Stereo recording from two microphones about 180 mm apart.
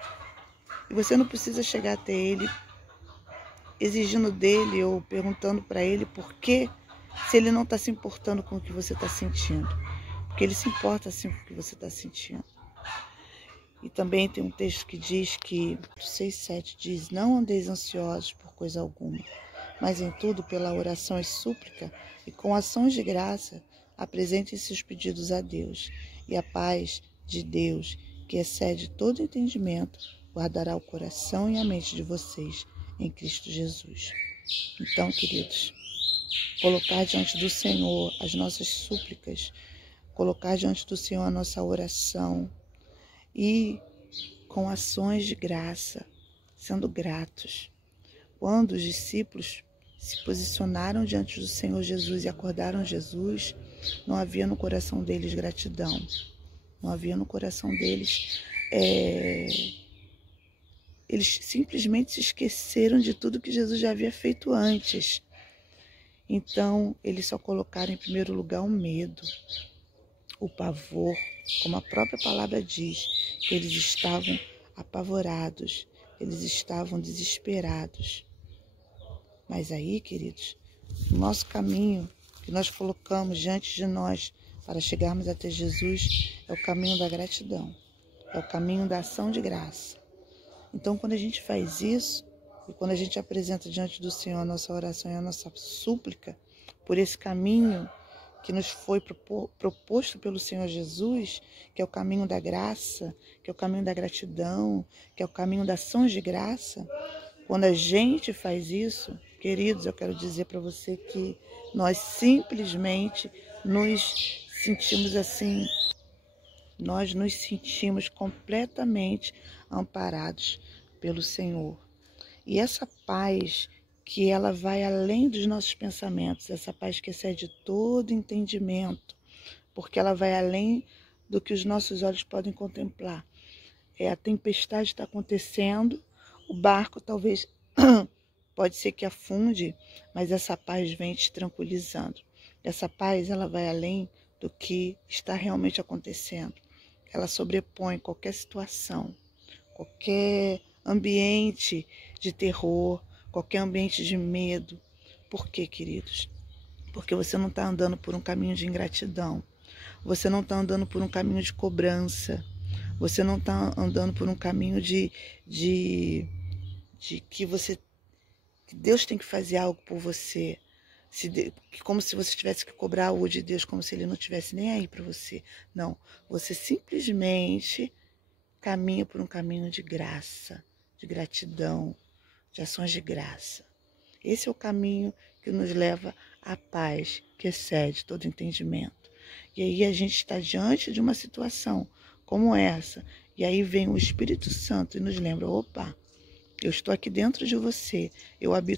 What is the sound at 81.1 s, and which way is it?
Speech, 25° right (ahead or behind).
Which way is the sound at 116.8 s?
5° right (ahead or behind).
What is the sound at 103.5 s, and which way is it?
Speech, centre (ahead or behind).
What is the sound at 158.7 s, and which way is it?
Speech, centre (ahead or behind).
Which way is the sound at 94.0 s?
25° right (ahead or behind).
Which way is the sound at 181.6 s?
Centre (ahead or behind).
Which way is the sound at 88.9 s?
10° right (ahead or behind).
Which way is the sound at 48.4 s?
Centre (ahead or behind).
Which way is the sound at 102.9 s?
10° right (ahead or behind).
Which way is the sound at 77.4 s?
Centre (ahead or behind).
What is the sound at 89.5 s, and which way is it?
Speech, 20° right (ahead or behind).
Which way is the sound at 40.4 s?
20° right (ahead or behind).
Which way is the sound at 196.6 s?
10° right (ahead or behind).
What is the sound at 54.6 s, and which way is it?
Speech, 15° right (ahead or behind).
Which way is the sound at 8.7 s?
55° left (ahead or behind).